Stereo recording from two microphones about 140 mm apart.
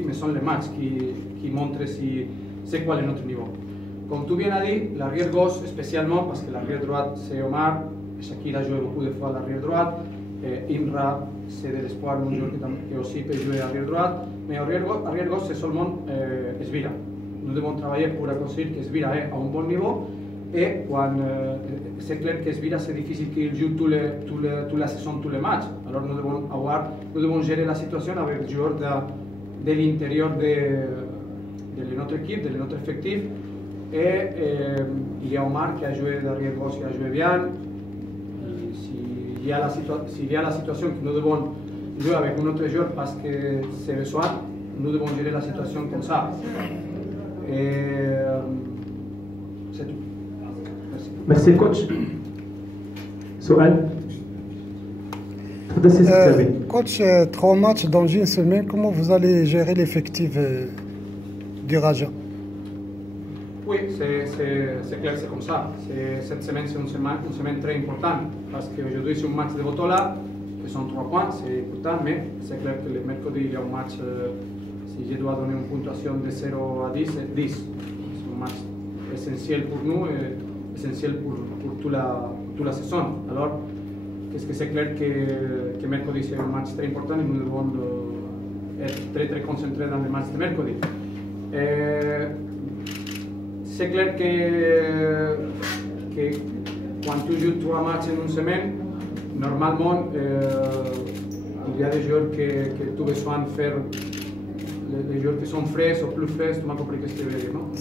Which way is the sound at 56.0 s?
15° right (ahead or behind).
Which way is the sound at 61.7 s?
20° right (ahead or behind).